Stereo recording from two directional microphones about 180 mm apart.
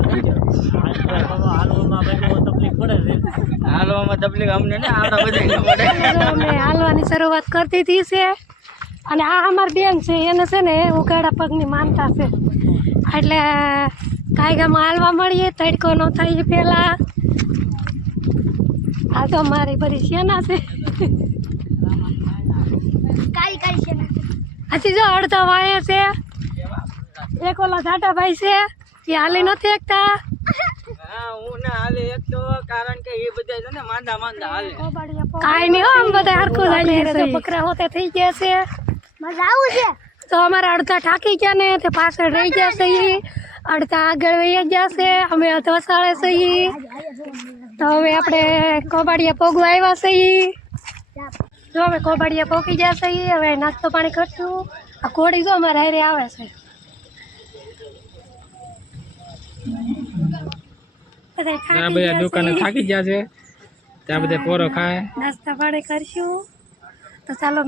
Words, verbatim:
હાલવામાં તકલીફ અમને ને આપણા બધાને પડે. અમે હાલવાની શરૂઆત કરતી હતી છે અને આ અમારી બેન છે એને છે ને ઉઘાડા પગની માનતા છે એટલે કાયગામાં હાલવા મળીએ તડકો ન થાય પહેલાં. આ તો મારી બધી શેના છે કાઈ કાઈ શેના હજી જો અડધા વાય છે એક ઓલા જાટાભાઈ છે એ હાલી નથી એકતા. હું ના હાલે એક તો કારણ કે એ બધા છે ને માંદા માંદા હાલે કાઈ નહીં આમ બધા હરખું હાલી છે બકરા હોતે થઈ ગયા છે મજા આવું છે. તો અમારે અડધા ઠાકી ગયા ને તે પાછળ રહી ગયા છે અડધા આગળ વહી ગયા છે અમે અધવસાળે છીએ. તો હવે આપણે કોબાડિયા પોગવા આવ્યા છીએ. જો અમે કોબાડિયા પોગી ગયા છીએ હવે નાસ્તો પાણી કરશું. આ કોડી જો અમારે હારે આવે છે બધા દુકાને થાકી ગયા છે ત્યાં બધા પોરો ખાય નાસ્તા પાણી કરશું. તો ચાલો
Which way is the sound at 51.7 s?
Centre (ahead or behind).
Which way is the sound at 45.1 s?
5° left (ahead or behind).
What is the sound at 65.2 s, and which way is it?
Speech, 50° right (ahead or behind).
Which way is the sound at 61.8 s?
Centre (ahead or behind).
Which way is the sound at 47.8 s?
10° left (ahead or behind).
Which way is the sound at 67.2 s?
15° right (ahead or behind).